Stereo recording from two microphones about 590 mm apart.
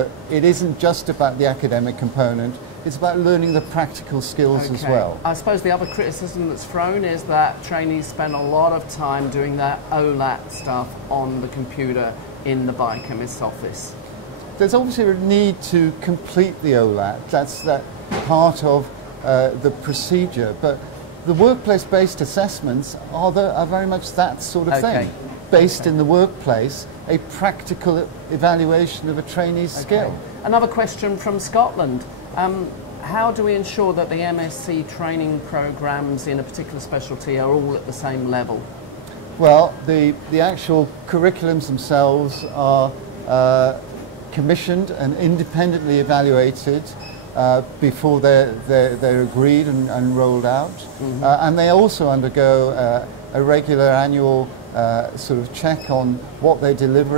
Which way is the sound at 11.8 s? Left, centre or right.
Left.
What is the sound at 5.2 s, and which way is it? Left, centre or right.
Speech, left.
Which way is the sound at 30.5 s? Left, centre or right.
Left.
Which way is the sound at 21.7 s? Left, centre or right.
Right.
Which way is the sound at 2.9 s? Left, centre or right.
Right.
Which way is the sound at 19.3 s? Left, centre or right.
Right.